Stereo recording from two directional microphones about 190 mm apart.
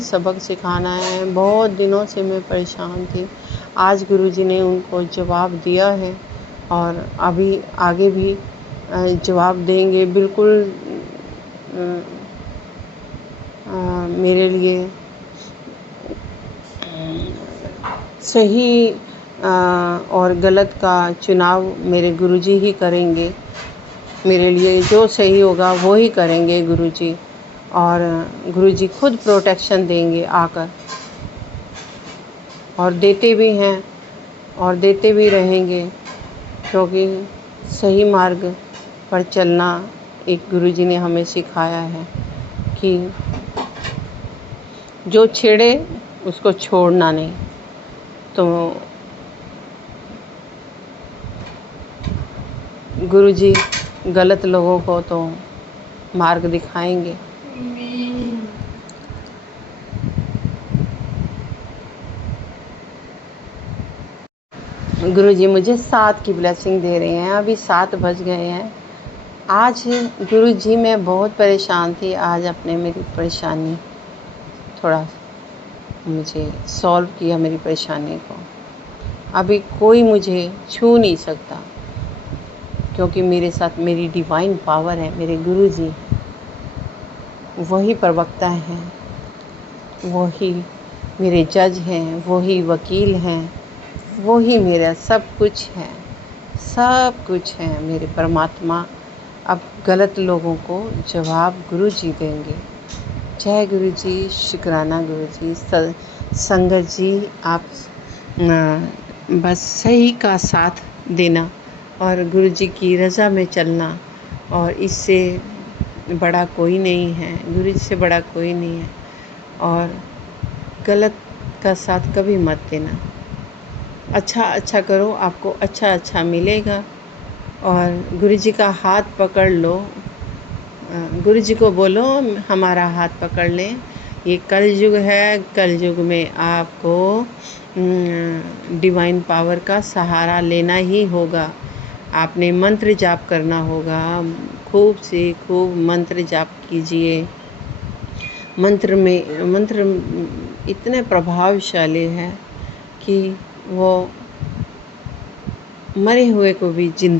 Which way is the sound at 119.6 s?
40° left (ahead or behind).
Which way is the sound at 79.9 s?
Centre (ahead or behind).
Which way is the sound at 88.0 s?
25° right (ahead or behind).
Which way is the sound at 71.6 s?
20° right (ahead or behind).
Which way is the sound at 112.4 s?
30° left (ahead or behind).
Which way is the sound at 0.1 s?
20° left (ahead or behind).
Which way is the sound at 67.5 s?
10° left (ahead or behind).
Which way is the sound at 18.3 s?
15° left (ahead or behind).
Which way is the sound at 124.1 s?
40° left (ahead or behind).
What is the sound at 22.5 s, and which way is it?
Speech, 10° left (ahead or behind).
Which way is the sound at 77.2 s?
Centre (ahead or behind).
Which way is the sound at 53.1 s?
5° left (ahead or behind).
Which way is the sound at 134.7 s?
40° left (ahead or behind).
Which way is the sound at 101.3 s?
10° right (ahead or behind).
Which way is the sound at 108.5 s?
60° left (ahead or behind).